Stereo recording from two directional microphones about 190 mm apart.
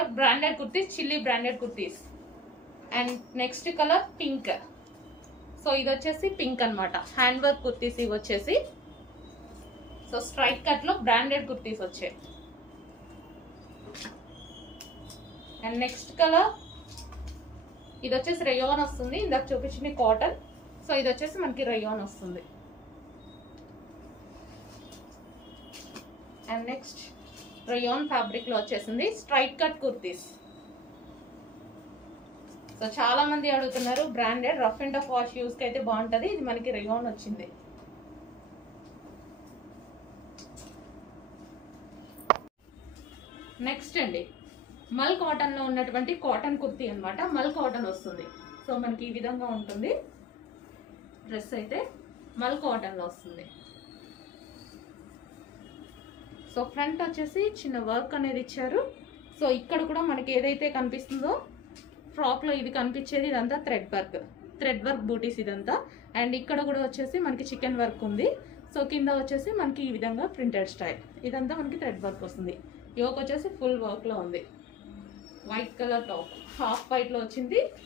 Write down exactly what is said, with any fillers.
branded kurtis, chilli branded kurtis. And next color pink. So ఇది వచ్చేసి pink అన్నమాట. Hand work kurtis ఇవి వచ్చేసి. సో స్ట్రైట్ కట్ లో బ్రాండెడ్ కుర్తీస్ వచ్చాయి. అండ్ నెక్స్ట్ కలర్ ఇది వచ్చేసి రేయాన్ వస్తుంది. ఇందాక చూపించింది కాటన్. సో ఇది వచ్చేసి మనకి రేయాన్ వస్తుంది. అండ్ నెక్స్ట్ రేయాన్ ఫ్యాబ్రిక్ లో వచ్చేసింది స్ట్రైట్ కట్ కుర్తీస్. సో చాలా మంది అడుగుతున్నారు branded rough and tough wash use కి అయితే బాగుంటది. ఇది మనకి రేయాన్ వచ్చింది. నెక్స్ట్ అండి మల్ కాటన్ లో ఉన్నటువంటి కాటన్ కుర్తీ అన్నమాట. మల్ కాటన్ వస్తుంది. సో మనకి ఈ విధంగా ఉంటుంది డ్రెస్ అయితే. మల్ కాటన్ లో వస్తుంది. సో ఫ్రంట్ వచ్చేసి చిన్న వర్క్ అనేది ఇచ్చారు. సో ఇక్కడ కూడా మనకి ఏదైతే కనిపిస్తుందో ఫ్రాక్ లో ఇది కనిపించేది ఇదంతా థ్రెడ్ వర్క్. థ్రెడ్ వర్క్ బూటీస్ ఇదంతా. అండ్ ఇక్కడ కూడా వచ్చేసి మనకి చికెన్ వర్క్ ఉంది. సో కింద వచ్చేసి మనకి ఈ విధంగా ప్రింటెడ్ స్టైల్. ఇదంతా మనకి థ్రెడ్ వర్క్ వస్తుంది. యోక్ వచ్చేసి ఫుల్ వర్క్ లో ఉంది. White colour top half white లో వచ్చింది.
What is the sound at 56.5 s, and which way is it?
A woman's voice, 25° left (ahead or behind).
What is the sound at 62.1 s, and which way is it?
A woman's voice, 25° left (ahead or behind).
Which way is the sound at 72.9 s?
30° left (ahead or behind).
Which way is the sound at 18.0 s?
10° left (ahead or behind).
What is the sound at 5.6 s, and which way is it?
A woman's voice, 10° left (ahead or behind).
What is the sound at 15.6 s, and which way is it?
A woman's voice, 10° left (ahead or behind).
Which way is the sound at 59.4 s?
20° left (ahead or behind).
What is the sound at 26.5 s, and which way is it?
A woman's voice, 10° left (ahead or behind).